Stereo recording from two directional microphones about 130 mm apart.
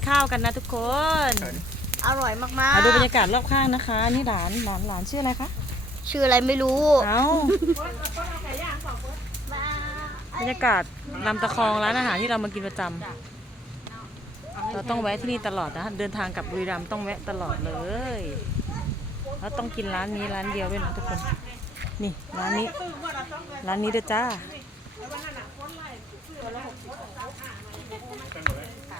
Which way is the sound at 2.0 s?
25° right (ahead or behind).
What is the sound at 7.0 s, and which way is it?
Speech, 25° left (ahead or behind).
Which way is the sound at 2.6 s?
10° right (ahead or behind).